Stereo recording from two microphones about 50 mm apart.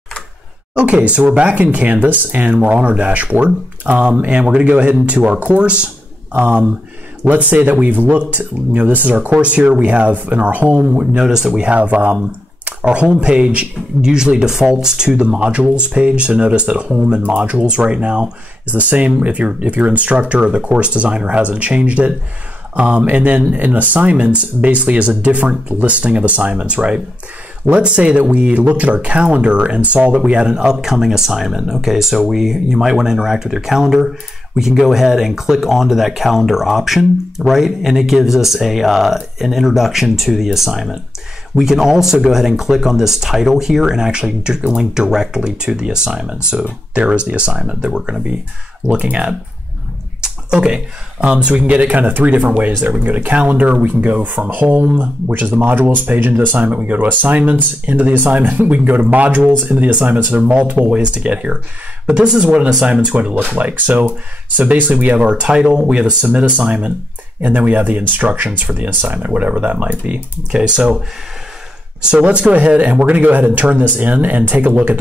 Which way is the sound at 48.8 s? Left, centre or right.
Right.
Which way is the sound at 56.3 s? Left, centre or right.
Right.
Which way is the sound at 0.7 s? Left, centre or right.
Right.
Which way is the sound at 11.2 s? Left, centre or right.
Centre.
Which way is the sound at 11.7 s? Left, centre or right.
Right.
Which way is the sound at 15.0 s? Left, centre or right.
Right.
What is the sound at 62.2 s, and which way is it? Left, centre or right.
Speech, centre.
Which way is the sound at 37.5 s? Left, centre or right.
Centre.